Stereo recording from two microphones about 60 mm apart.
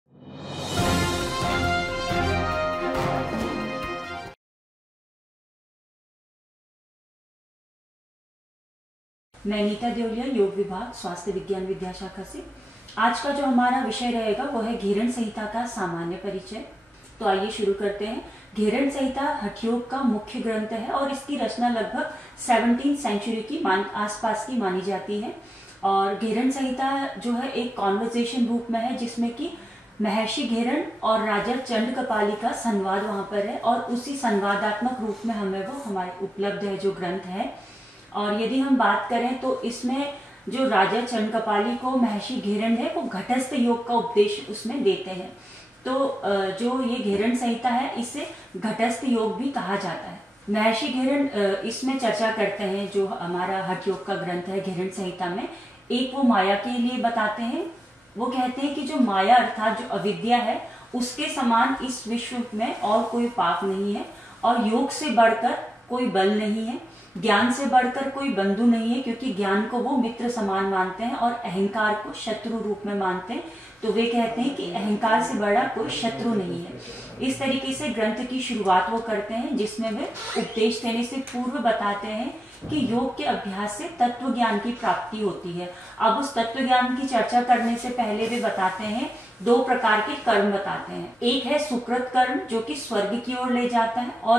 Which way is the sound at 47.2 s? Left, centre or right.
Centre.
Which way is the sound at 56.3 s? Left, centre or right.
Centre.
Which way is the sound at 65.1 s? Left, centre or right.
Centre.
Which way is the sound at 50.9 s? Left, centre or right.
Centre.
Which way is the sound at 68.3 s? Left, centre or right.
Centre.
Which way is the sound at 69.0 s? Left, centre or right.
Centre.